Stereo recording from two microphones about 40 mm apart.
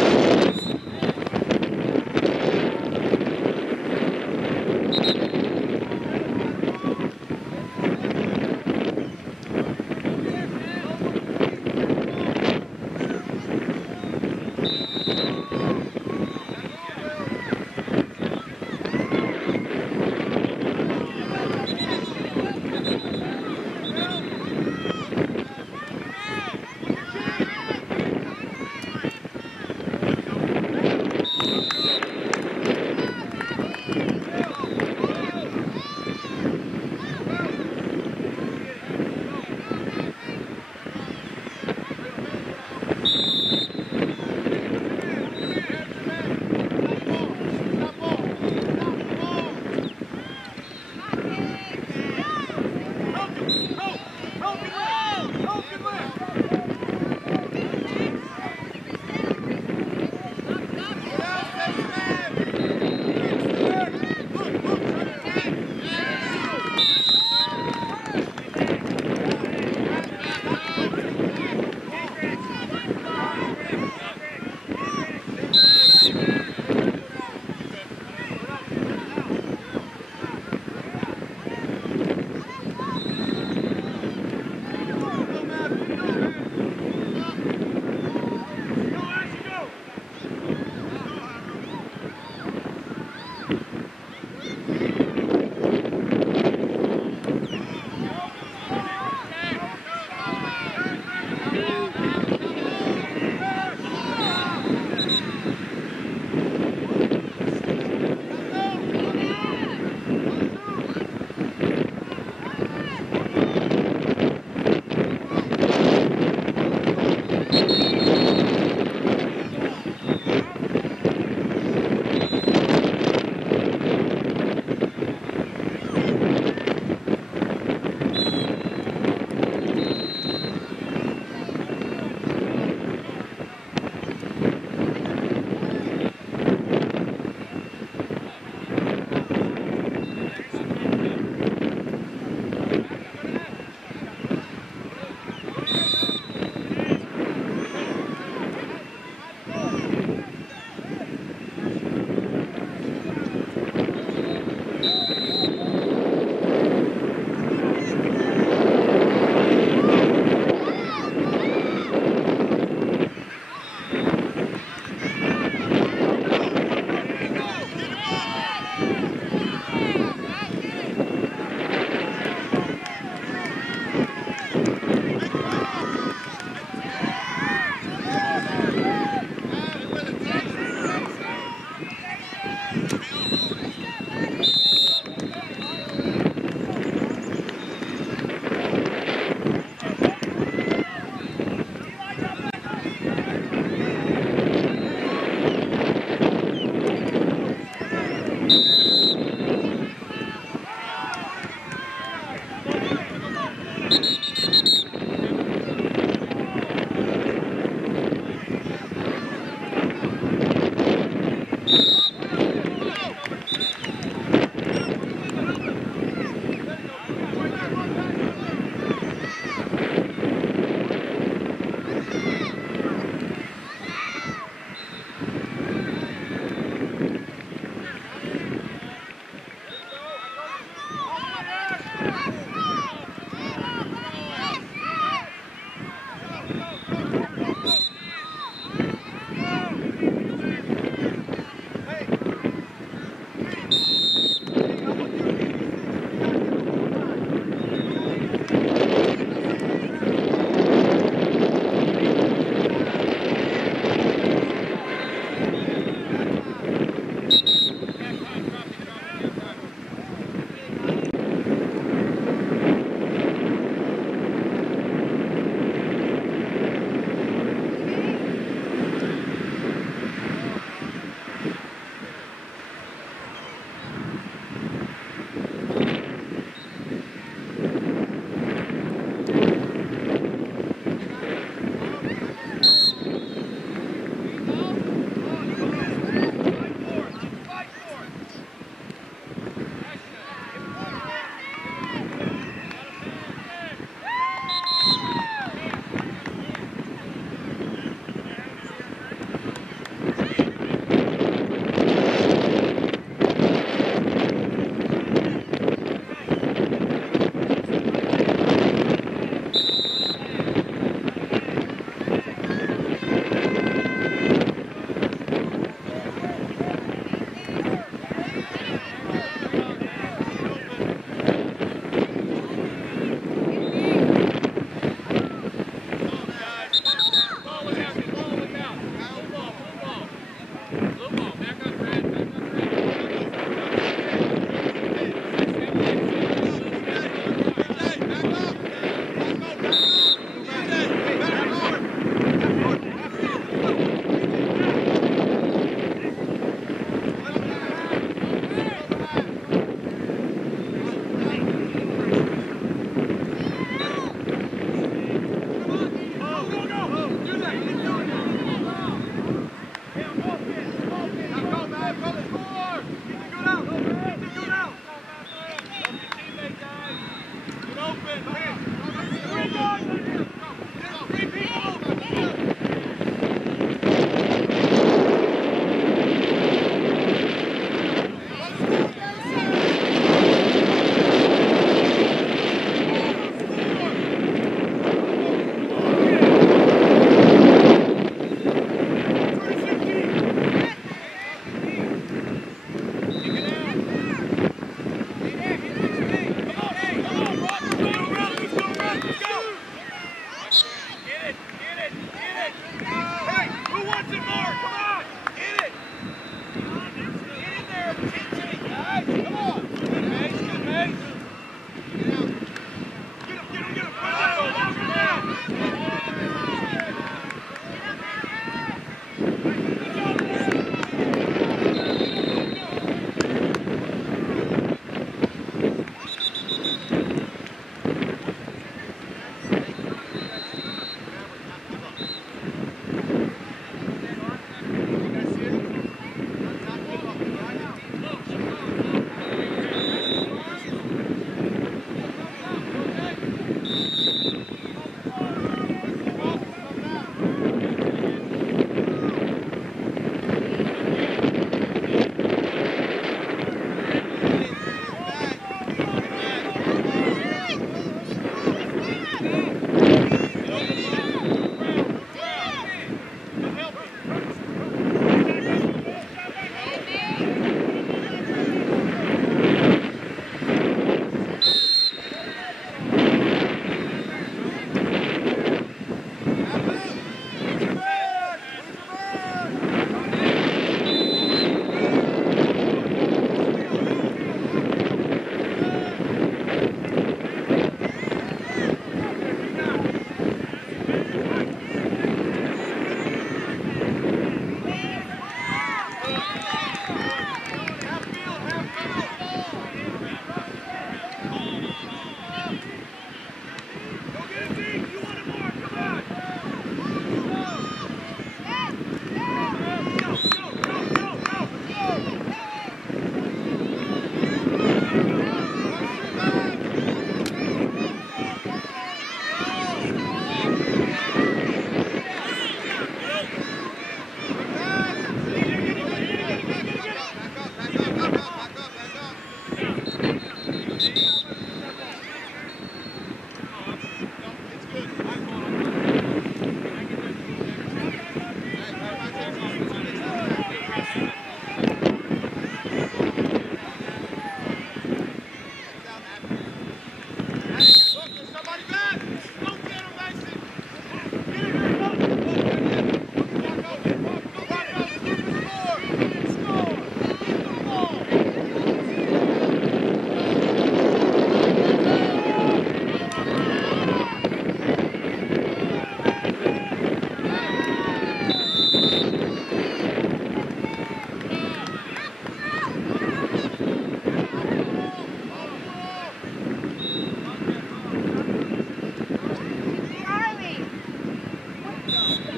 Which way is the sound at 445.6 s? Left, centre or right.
Centre.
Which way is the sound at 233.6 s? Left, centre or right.
Right.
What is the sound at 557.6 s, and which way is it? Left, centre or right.
Vehicle, centre.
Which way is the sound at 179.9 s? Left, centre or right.
Centre.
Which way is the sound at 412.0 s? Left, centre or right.
Centre.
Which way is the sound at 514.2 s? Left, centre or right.
Left.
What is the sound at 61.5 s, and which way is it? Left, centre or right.
Run, centre.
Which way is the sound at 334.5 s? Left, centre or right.
Centre.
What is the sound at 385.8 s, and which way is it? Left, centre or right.
Vehicle, centre.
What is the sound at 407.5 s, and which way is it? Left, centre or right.
Boat, centre.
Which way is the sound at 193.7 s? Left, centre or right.
Centre.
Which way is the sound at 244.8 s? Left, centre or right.
Centre.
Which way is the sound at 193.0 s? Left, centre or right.
Centre.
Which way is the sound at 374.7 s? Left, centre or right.
Centre.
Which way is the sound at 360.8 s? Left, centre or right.
Centre.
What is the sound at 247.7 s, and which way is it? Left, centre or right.
Boat, right.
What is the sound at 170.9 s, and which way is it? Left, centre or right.
Boat, centre.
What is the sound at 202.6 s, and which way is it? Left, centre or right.
Boat, centre.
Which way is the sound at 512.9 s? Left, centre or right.
Centre.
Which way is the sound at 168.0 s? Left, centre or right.
Centre.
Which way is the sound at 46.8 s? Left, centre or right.
Centre.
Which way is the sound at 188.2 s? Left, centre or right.
Centre.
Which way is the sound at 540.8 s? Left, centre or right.
Centre.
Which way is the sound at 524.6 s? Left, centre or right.
Left.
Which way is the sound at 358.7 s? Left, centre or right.
Right.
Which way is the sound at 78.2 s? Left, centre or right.
Centre.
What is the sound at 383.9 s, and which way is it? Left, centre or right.
Wind noise, centre.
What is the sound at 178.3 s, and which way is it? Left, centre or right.
Run, centre.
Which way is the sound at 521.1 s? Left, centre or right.
Centre.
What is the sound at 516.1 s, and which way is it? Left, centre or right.
Boat, centre.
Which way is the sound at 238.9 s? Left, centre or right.
Right.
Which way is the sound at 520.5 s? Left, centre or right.
Left.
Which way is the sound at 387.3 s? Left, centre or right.
Centre.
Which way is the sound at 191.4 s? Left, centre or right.
Centre.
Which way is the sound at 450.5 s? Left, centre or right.
Centre.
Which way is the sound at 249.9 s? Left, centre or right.
Centre.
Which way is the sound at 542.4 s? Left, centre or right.
Centre.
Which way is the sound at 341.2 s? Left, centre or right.
Centre.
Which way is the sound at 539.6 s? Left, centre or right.
Centre.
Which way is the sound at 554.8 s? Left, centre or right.
Centre.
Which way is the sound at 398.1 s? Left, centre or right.
Centre.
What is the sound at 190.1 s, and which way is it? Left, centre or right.
Run, centre.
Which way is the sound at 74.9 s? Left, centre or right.
Centre.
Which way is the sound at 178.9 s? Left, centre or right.
Centre.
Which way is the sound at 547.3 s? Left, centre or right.
Centre.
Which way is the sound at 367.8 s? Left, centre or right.
Left.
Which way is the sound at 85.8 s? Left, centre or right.
Left.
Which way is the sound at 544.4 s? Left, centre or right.
Centre.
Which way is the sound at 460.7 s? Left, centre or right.
Centre.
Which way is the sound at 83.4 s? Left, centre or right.
Centre.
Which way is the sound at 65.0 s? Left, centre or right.
Centre.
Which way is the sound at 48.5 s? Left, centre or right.
Centre.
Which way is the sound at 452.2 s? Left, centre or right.
Centre.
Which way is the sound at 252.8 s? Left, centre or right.
Centre.